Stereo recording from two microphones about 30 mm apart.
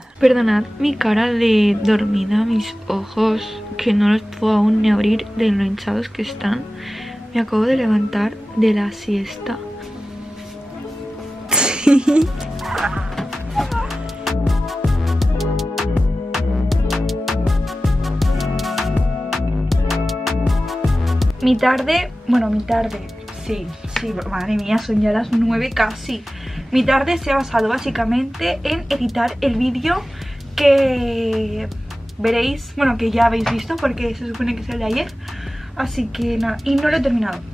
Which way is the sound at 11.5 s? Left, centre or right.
Right.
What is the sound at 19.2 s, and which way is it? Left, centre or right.
Music, centre.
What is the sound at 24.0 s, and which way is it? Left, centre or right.
A woman's voice, centre.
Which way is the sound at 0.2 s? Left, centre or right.
Centre.